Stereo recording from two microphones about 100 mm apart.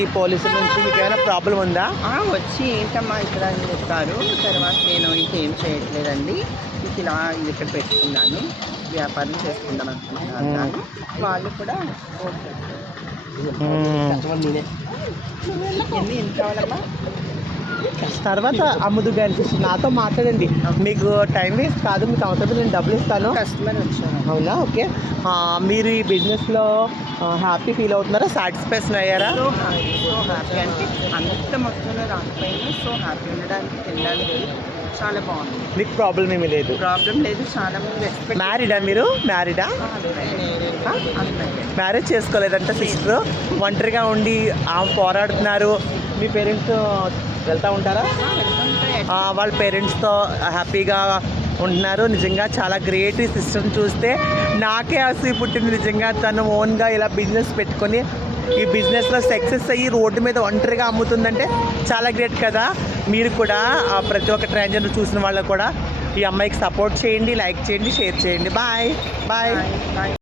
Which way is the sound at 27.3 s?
50° right (ahead or behind).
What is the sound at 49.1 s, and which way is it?
Speech, 25° right (ahead or behind).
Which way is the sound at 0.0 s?
30° right (ahead or behind).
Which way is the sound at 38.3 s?
25° right (ahead or behind).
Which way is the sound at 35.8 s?
20° right (ahead or behind).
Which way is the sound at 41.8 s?
25° right (ahead or behind).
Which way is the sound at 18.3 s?
40° right (ahead or behind).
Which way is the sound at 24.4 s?
30° right (ahead or behind).